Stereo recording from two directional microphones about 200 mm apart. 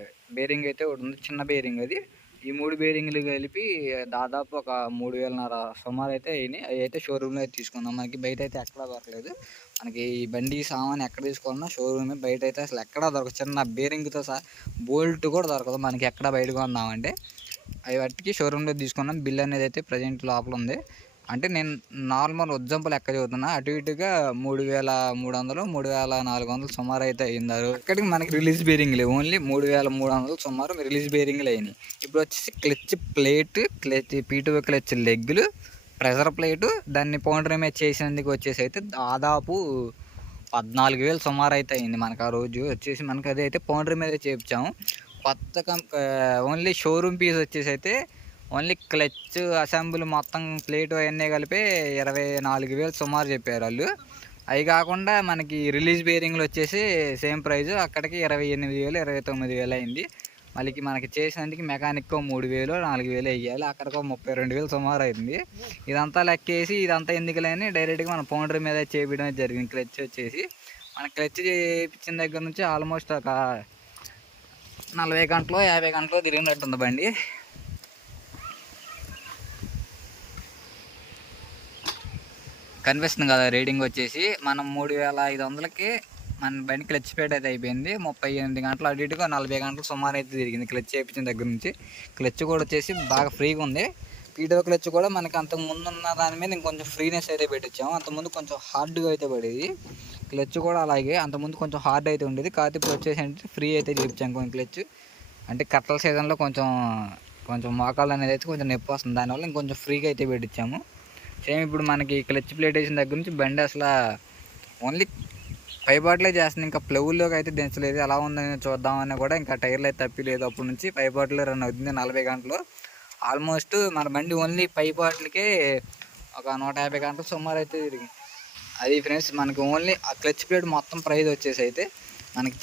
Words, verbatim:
Bearing అయితే ఒకటి ఉంది, చిన్న బేరింగ్ అది. ఈ మూడు బేరింగ్లు కలిపి దాదాపు ఒక మూడు వేలన్నర సుమారు అయితే అయినాయి. అవి అయితే షోరూంలో అయితే తీసుకుందాం. మనకి బయట అయితే ఎక్కడా దొరకలేదు. మనకి ఈ బండి సామాన్ ఎక్కడ తీసుకోవాలన్నా షోరూమే, బయట అయితే అసలు ఎక్కడా దొరకదు. చిన్న బేరింగ్తో సహా బోల్ట్ కూడా దొరకదు మనకి ఎక్కడ బయట కొందామంటే. అవి వాటికి షోరూంలో తీసుకున్నాం. బిల్ అనేది అయితే ప్రజెంట్ లోపల ఉంది. అంటే నేను నార్మల్ ఎగ్జాంపుల్ ఎక్కడ చదువుతున్నా, అటు ఇటుగా మూడు వేల మూడు వందలు మూడు వేల నాలుగు వందలు సుమారు అయితే అయిందారు. అక్కడికి మనకి రిలీజ్ బేరింగ్లే ఓన్లీ మూడు వేల మూడు వందలు సుమారు రిలీజ్ బేరింగ్లు అయినాయి. ఇప్పుడు వచ్చేసి clutch plate, clutch peat clutch లెగ్గులు, pressure plate, దాన్ని పౌండర్ మీద చేసినందుకు వచ్చేసి అయితే దాదాపు పద్నాలుగు వేలు సుమారు అయితే అయింది మనకు. ఆ రోజు వచ్చేసి మనకి అది అయితే పౌండర్ మీద చేయించాము. కొత్త కం ఓన్లీ షోరూమ్ పీస్ వచ్చేసి అయితే ఓన్లీ క్లచ్ అసెంబ్లీ మొత్తం ప్లేటు అవన్నీ కలిపి ఇరవై నాలుగు వేలు సుమారు చెప్పారు వాళ్ళు. అవి కాకుండా మనకి రిలీజ్ బేరింగ్లు వచ్చేసి సేమ్ ప్రైస్, అక్కడికి ఇరవై ఎనిమిది వేలు ఇరవై తొమ్మిది వేలు అయింది. మళ్ళీ మనకి చేసినందుకు మెకానిక్ మూడు వేలు నాలుగు వేలు వేయాలి, అక్కడికి ముప్పై రెండు వేలు సుమారు అయింది. ఇదంతా లెక్కేసి ఇదంతా ఎందుకులేని డైరెక్ట్గా మన పౌండర్ మీద చేయించడం జరిగింది. క్లచ్ వచ్చేసి మన క్లచ్ చేయించిన దగ్గర నుంచి ఆల్మోస్ట్ ఒక నలభై గంటలు యాభై గంటలు తిరిగినట్టుంది బండి. కనిపిస్తుంది కదా రేటింగ్ వచ్చేసి మనం మూడు వేల ఐదు వందలకి మన బండి క్లచ్ ప్లేట్ అయితే అయిపోయింది. ముప్పై ఎనిమిది గంటలు అటు ఇటుగా నలభై గంటలు సుమారు అయితే తిరిగింది క్లచ్ చేయించిన దగ్గర నుంచి. క్లచ్ కూడా వచ్చేసి బాగా ఫ్రీగా ఉంది. పీటో క్లచ్ కూడా మనకి అంతకు ముందు ఉన్న దాని మీద ఇంకొంచెం ఫ్రీనెస్ అయితే పెట్టించాము. అంతకుముందు కొంచెం హార్డ్గా అయితే పడేది క్లచ్ కూడా, అలాగే అంతకుముందు కొంచెం హార్డ్ అయితే ఉండేది. కాకపోతే ఇప్పుడు వచ్చేసి అంటే ఫ్రీ అయితే చేయించాము కొంచెం క్లచ్. అంటే కట్టల సీజన్లో కొంచెం కొంచెం మోకాలు అనేది అయితే కొంచెం నొప్పి వస్తుంది, దానివల్ల ఇంకొంచెం ఫ్రీగా అయితే పెట్టించాము. సేమ్ ఇప్పుడు మనకి క్లచ్ ప్లేట్ వేసిన దగ్గర నుంచి బండి అసలు ఓన్లీ పైబాట్లే చేస్తుంది, ఇంకా ప్లౌల్లోకి అయితే దించలేదు. ఎలా ఉందని చూద్దామని కూడా ఇంకా టైర్లు అయితే తప్పిలేదు. అప్పటి నుంచి పైబాట్లో రన్ అవుతుంది నలభై గంటలు. ఆల్మోస్ట్ మన బండి ఓన్లీ పైబాట్లకే ఒక నూట యాభై గంటలు సుమారు అయితే తిరిగింది. అది ఫ్రెండ్స్ మనకి ఓన్లీ ఆ క్లచ్ ప్లేట్ మొత్తం ప్రైస్ వచ్చేసి అయితే మనకి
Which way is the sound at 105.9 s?
Centre (ahead or behind).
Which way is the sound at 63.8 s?
25° right (ahead or behind).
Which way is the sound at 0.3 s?
10° left (ahead or behind).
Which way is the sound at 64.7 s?
35° right (ahead or behind).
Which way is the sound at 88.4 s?
Centre (ahead or behind).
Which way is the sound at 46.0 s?
Centre (ahead or behind).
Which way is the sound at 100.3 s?
5° right (ahead or behind).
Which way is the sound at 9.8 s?
Centre (ahead or behind).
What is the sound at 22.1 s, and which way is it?
Speech, 5° left (ahead or behind).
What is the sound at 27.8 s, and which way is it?
Speech, centre (ahead or behind).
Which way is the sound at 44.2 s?
Centre (ahead or behind).